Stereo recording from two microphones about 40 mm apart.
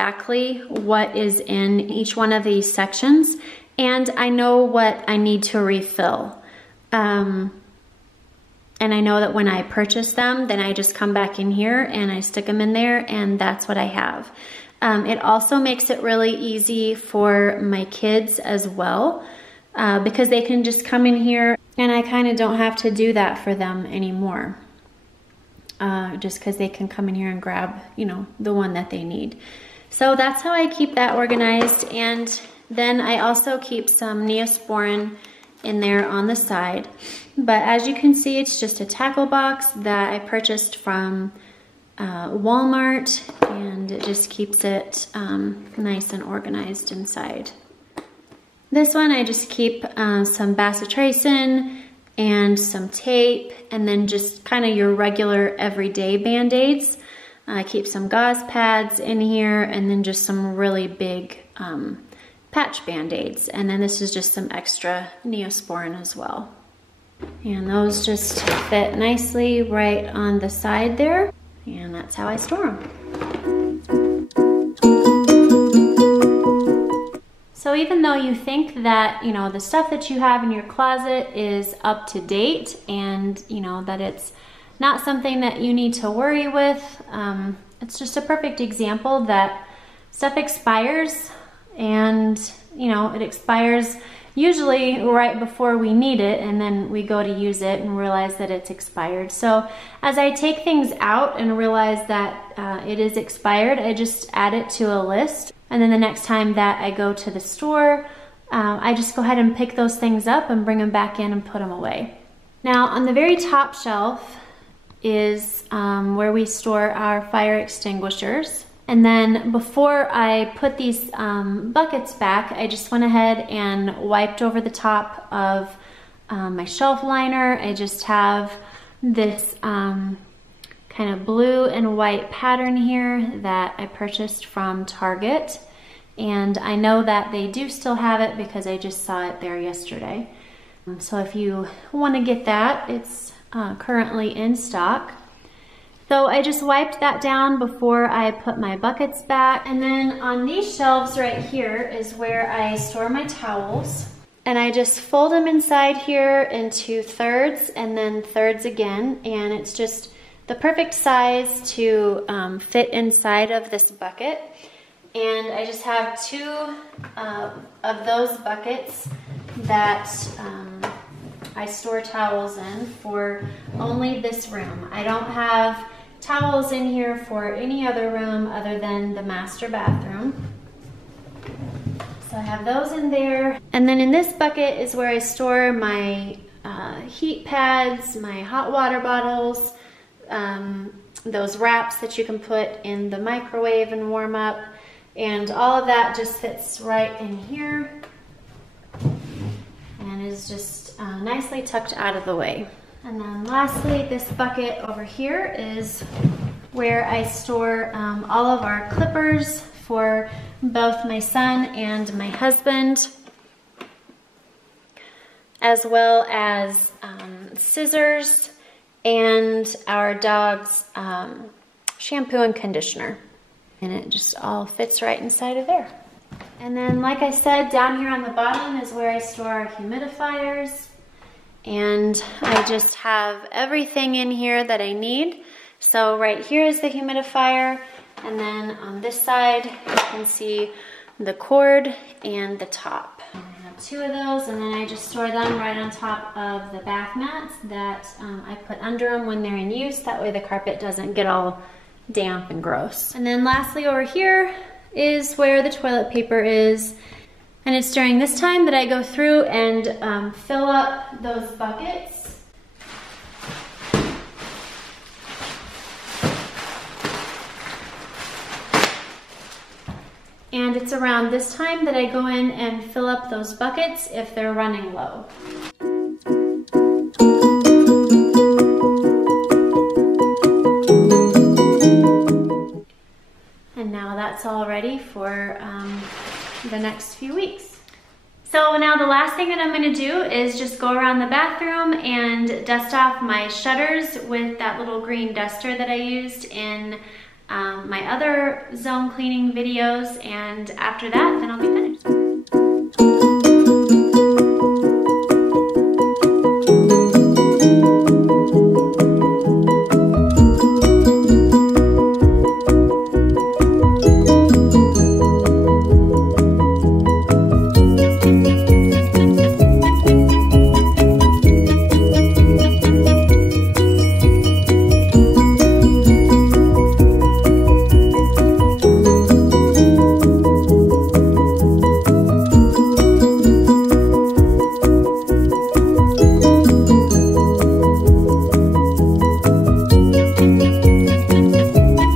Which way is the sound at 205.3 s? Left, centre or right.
Centre.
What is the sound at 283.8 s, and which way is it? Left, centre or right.
A woman's voice, centre.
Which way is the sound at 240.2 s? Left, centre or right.
Left.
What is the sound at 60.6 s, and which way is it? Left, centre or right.
A woman's voice, left.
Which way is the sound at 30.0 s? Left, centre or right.
Left.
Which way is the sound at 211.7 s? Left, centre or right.
Centre.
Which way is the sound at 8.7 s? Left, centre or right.
Left.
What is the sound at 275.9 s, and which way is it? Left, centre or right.
Keyboard, right.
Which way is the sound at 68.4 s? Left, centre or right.
Centre.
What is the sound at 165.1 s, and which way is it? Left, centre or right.
A woman's voice, centre.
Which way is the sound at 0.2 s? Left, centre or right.
Left.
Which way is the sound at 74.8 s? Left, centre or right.
Centre.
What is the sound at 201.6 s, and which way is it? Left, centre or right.
A woman's voice, right.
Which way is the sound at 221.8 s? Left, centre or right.
Left.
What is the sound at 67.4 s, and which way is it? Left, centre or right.
A woman's voice, left.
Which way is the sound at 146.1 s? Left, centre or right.
Centre.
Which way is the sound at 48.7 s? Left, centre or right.
Left.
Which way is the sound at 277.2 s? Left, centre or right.
Left.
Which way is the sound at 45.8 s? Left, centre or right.
Left.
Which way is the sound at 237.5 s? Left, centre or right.
Centre.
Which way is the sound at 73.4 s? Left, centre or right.
Right.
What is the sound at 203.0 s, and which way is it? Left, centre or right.
A woman's voice, centre.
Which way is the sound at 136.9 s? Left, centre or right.
Centre.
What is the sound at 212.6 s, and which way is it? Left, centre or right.
A woman's voice, left.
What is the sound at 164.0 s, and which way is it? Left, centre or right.
A woman's voice, centre.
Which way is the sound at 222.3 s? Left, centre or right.
Left.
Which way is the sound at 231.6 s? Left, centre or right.
Centre.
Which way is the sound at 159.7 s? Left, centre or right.
Centre.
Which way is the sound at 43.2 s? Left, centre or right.
Centre.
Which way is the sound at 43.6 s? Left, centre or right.
Left.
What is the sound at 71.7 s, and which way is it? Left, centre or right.
A woman's voice, left.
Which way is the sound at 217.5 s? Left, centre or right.
Left.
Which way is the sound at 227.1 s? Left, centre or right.
Left.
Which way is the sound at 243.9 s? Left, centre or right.
Centre.